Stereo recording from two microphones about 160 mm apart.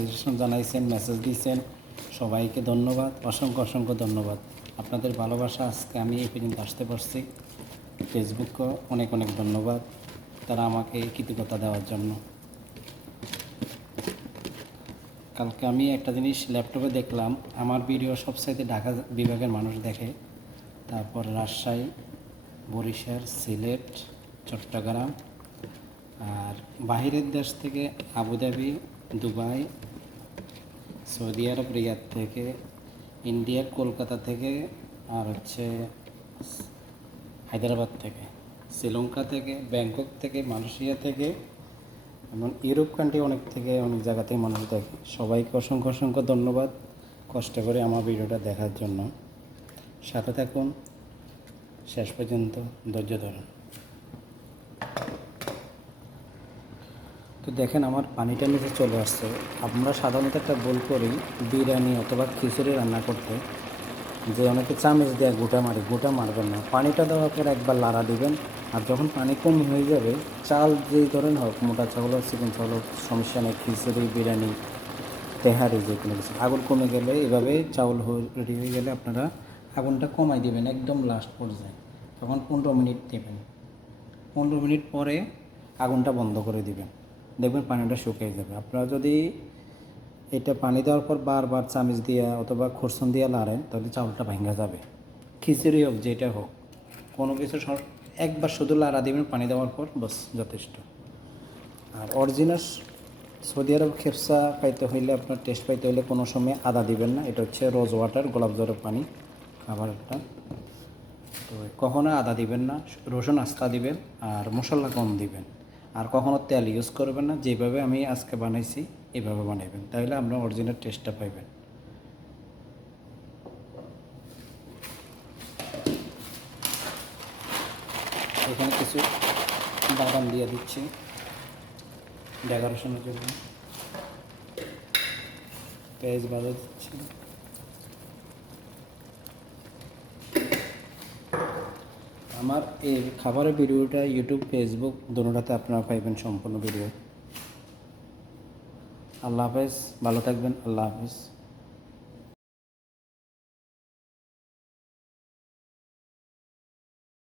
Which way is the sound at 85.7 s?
10° right (ahead or behind).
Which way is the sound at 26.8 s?
45° right (ahead or behind).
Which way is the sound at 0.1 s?
45° right (ahead or behind).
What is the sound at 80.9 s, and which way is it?
A man's voice, 70° left (ahead or behind).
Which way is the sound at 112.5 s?
5° right (ahead or behind).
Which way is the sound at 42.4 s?
20° right (ahead or behind).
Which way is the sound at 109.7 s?
25° right (ahead or behind).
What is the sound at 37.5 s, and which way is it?
Speech, 35° right (ahead or behind).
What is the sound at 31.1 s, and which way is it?
A man's voice, 45° right (ahead or behind).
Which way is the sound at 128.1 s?
45° right (ahead or behind).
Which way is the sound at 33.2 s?
40° right (ahead or behind).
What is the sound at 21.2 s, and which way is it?
Speech, 40° right (ahead or behind).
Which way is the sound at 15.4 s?
40° right (ahead or behind).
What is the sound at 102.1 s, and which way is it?
A man's voice, 25° right (ahead or behind).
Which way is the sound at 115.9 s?
5° right (ahead or behind).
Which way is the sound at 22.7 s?
45° right (ahead or behind).